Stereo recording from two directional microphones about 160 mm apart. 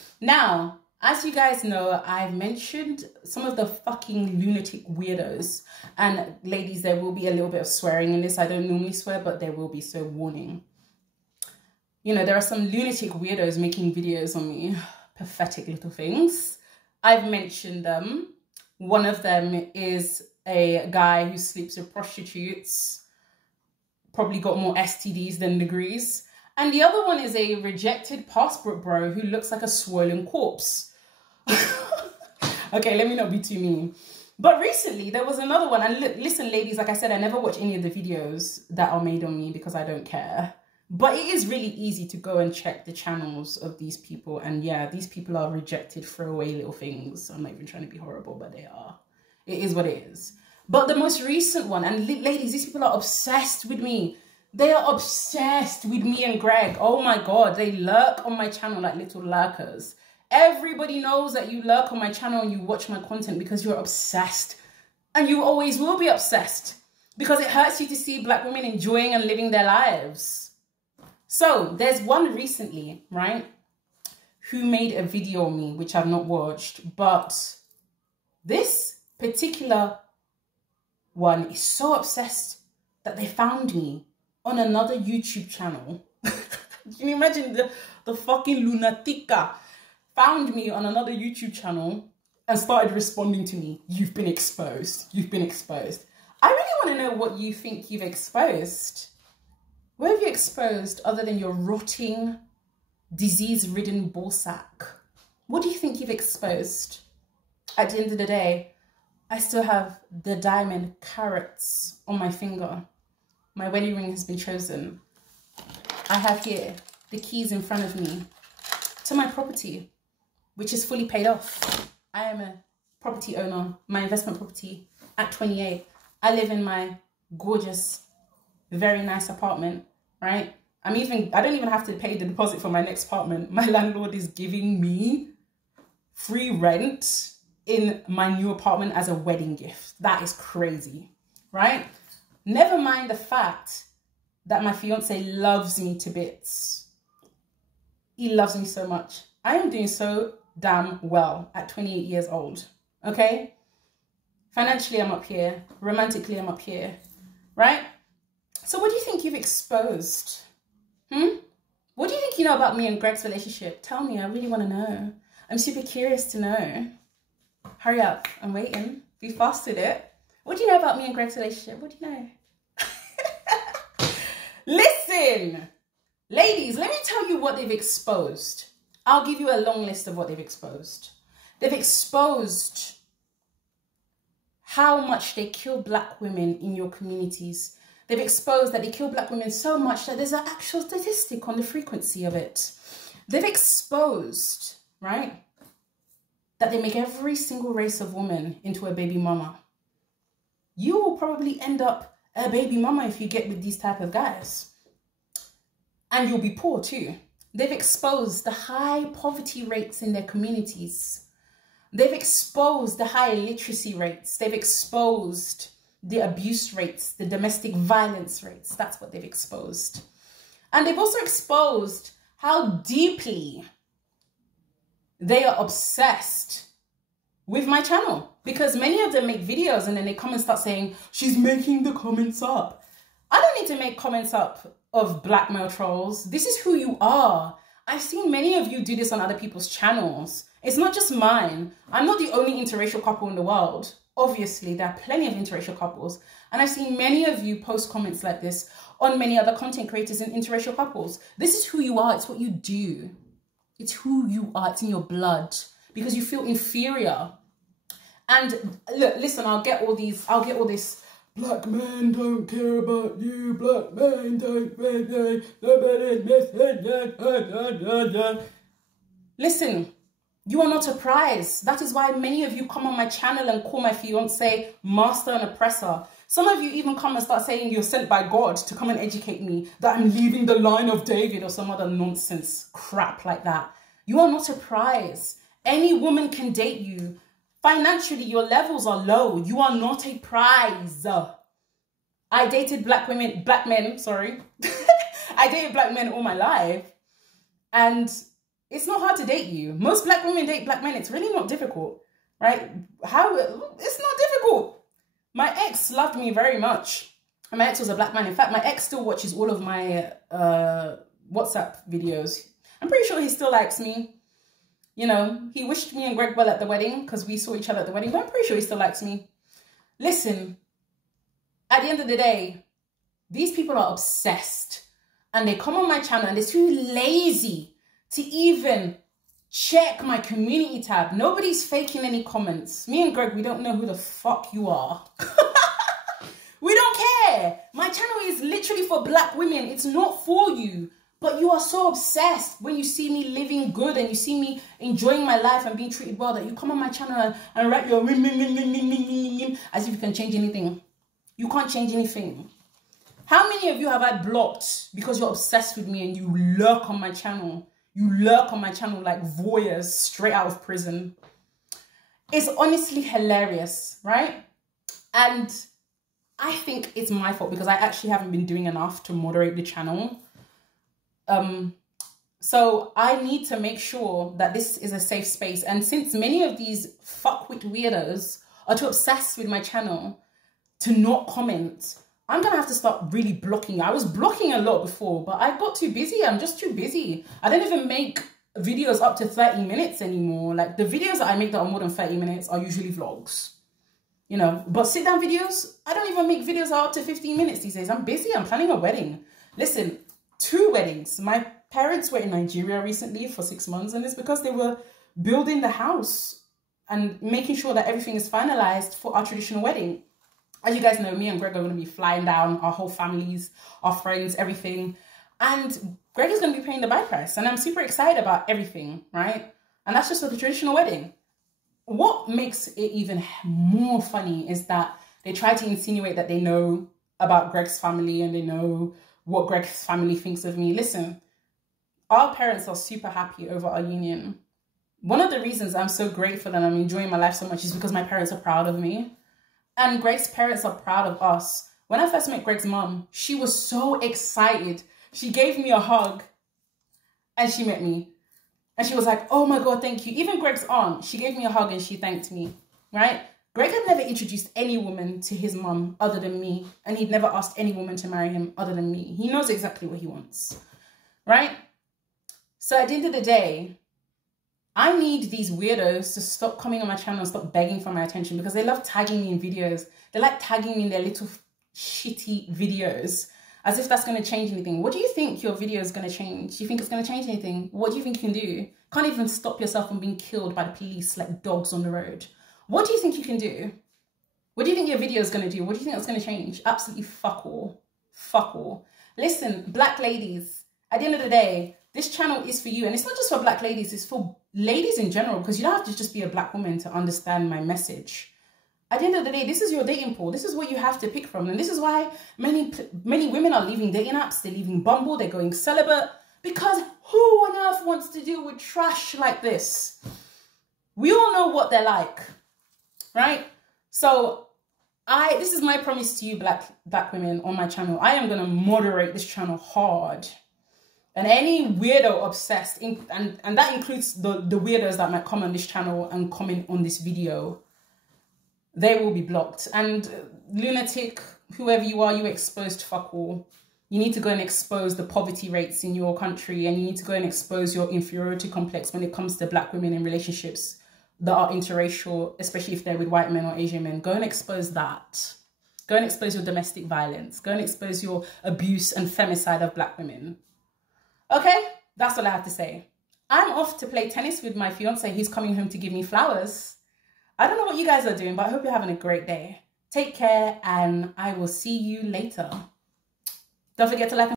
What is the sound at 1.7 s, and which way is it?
Speech, 25° left (ahead or behind).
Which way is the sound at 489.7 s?
25° left (ahead or behind).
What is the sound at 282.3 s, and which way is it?
A woman's voice, 25° left (ahead or behind).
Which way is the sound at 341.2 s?
25° left (ahead or behind).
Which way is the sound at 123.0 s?
20° left (ahead or behind).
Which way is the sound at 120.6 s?
25° left (ahead or behind).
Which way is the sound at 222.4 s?
25° left (ahead or behind).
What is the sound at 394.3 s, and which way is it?
Speech, 25° left (ahead or behind).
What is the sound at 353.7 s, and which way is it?
Speech, 25° left (ahead or behind).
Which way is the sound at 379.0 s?
25° left (ahead or behind).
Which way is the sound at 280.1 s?
20° right (ahead or behind).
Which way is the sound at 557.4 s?
25° left (ahead or behind).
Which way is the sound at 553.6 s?
25° left (ahead or behind).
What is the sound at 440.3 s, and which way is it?
Speech, 25° left (ahead or behind).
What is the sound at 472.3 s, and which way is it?
Speech, 20° left (ahead or behind).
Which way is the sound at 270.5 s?
25° left (ahead or behind).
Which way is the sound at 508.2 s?
25° left (ahead or behind).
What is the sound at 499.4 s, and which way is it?
A woman's voice, 25° left (ahead or behind).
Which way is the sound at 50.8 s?
25° left (ahead or behind).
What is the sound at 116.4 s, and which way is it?
Speech, 30° left (ahead or behind).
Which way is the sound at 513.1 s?
20° left (ahead or behind).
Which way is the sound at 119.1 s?
25° left (ahead or behind).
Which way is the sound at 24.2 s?
25° left (ahead or behind).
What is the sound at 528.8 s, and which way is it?
Speech, 20° left (ahead or behind).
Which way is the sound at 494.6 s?
25° left (ahead or behind).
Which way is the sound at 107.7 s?
25° left (ahead or behind).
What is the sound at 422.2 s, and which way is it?
A woman's voice, 25° left (ahead or behind).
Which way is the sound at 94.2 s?
25° left (ahead or behind).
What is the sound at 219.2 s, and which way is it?
Speech, 25° left (ahead or behind).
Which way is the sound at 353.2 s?
25° left (ahead or behind).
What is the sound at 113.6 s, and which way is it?
Speech, 25° left (ahead or behind).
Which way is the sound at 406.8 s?
25° left (ahead or behind).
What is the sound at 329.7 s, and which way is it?
A woman's voice, 25° left (ahead or behind).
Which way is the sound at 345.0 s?
25° left (ahead or behind).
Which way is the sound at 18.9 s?
25° left (ahead or behind).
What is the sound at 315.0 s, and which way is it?
A woman's voice, 25° left (ahead or behind).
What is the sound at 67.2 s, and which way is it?
A woman's voice, 25° left (ahead or behind).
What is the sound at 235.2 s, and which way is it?
A woman's voice, 25° left (ahead or behind).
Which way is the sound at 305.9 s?
25° left (ahead or behind).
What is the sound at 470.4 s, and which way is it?
Speech, 25° left (ahead or behind).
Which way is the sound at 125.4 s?
20° left (ahead or behind).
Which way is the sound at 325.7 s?
25° left (ahead or behind).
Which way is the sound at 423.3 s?
25° left (ahead or behind).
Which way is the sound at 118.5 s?
20° left (ahead or behind).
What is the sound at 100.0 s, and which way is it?
Speech, 25° left (ahead or behind).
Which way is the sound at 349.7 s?
30° left (ahead or behind).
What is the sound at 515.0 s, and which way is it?
A woman's voice, 25° left (ahead or behind).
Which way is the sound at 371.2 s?
25° left (ahead or behind).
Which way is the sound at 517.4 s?
25° left (ahead or behind).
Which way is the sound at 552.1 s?
25° left (ahead or behind).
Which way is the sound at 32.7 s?
25° left (ahead or behind).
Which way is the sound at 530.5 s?
25° left (ahead or behind).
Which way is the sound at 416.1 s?
25° left (ahead or behind).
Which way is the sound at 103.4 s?
25° left (ahead or behind).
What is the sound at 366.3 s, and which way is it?
Speech, 25° left (ahead or behind).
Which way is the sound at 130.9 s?
25° left (ahead or behind).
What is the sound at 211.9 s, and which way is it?
Speech, 25° left (ahead or behind).